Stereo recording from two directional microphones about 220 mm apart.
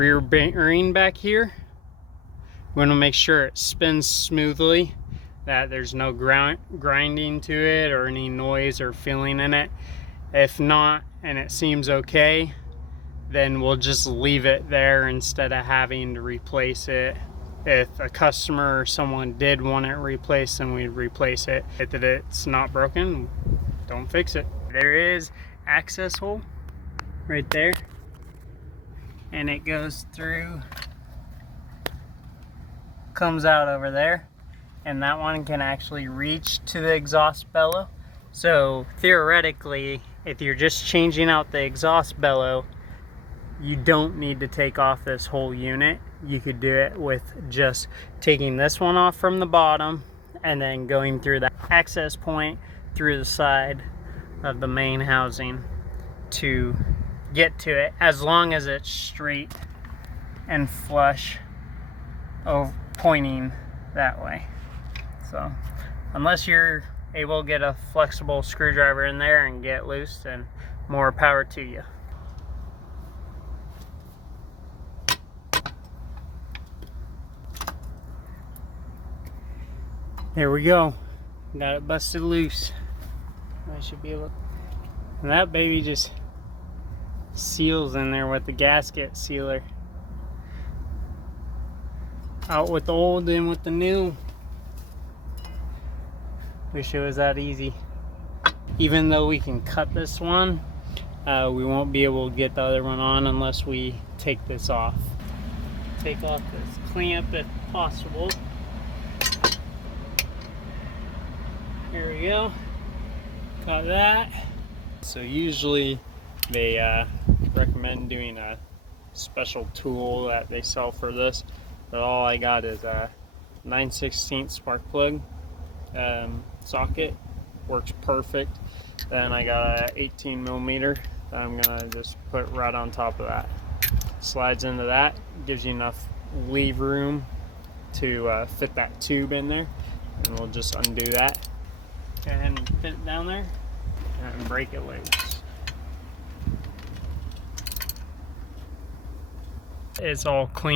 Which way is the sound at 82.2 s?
Centre (ahead or behind).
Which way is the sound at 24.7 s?
10° right (ahead or behind).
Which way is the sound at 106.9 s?
35° right (ahead or behind).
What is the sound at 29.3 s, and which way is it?
Speech, centre (ahead or behind).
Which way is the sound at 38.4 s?
Centre (ahead or behind).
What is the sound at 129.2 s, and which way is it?
Speech, 15° right (ahead or behind).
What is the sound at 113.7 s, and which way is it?
Speech, 30° right (ahead or behind).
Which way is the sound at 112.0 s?
30° right (ahead or behind).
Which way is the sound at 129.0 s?
20° right (ahead or behind).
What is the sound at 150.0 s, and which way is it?
Speech, 5° right (ahead or behind).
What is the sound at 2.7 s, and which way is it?
Speech, 55° left (ahead or behind).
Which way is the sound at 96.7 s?
15° right (ahead or behind).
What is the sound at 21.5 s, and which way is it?
Speech, 55° left (ahead or behind).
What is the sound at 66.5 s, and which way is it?
Speech, 5° right (ahead or behind).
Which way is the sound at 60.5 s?
Centre (ahead or behind).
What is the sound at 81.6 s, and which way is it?
Speech, 35° right (ahead or behind).